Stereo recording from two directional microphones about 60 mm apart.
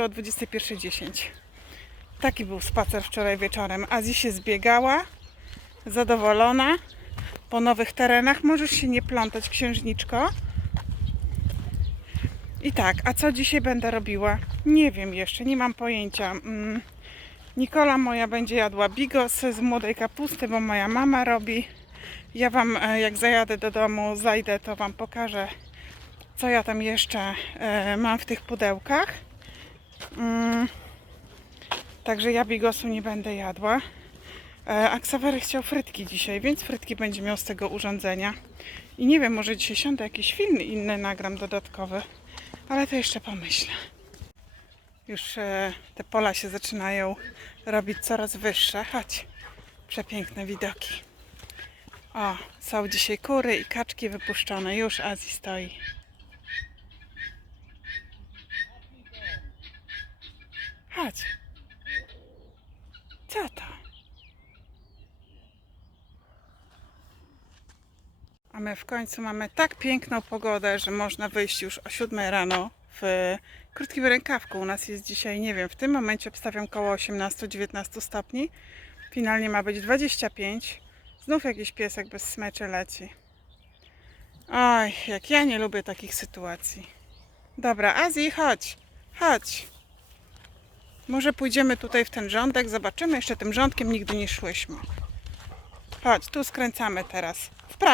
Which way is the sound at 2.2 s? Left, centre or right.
Centre.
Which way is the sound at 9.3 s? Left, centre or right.
Right.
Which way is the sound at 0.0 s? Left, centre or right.
Centre.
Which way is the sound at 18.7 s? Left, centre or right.
Centre.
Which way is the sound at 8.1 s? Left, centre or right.
Right.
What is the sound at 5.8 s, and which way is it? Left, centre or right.
Speech, right.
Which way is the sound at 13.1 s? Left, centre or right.
Right.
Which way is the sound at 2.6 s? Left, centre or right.
Right.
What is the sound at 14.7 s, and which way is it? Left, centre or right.
Speech, right.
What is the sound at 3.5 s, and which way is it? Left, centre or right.
Speech, right.